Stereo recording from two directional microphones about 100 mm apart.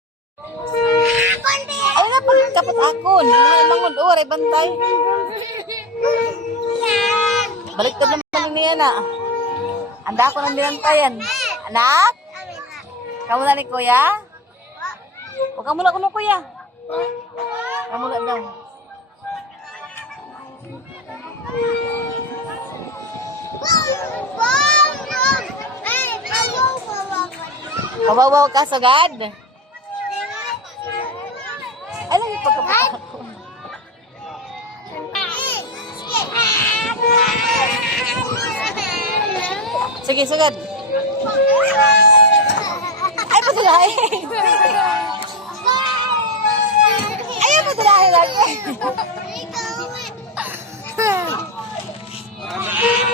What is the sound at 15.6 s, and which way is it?
Speech, 10° right (ahead or behind).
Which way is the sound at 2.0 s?
45° right (ahead or behind).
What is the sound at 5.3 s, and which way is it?
Speech, 45° right (ahead or behind).